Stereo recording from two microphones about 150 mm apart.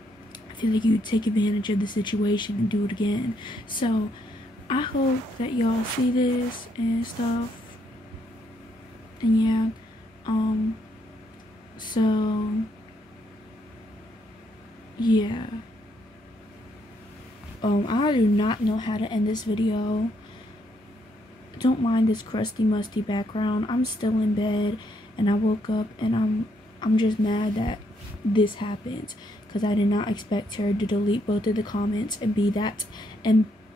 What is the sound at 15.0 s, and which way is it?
Speech, 30° left (ahead or behind).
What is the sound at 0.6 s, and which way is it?
A woman's voice, 30° left (ahead or behind).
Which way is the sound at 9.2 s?
30° left (ahead or behind).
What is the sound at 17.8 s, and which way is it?
Speech, 30° left (ahead or behind).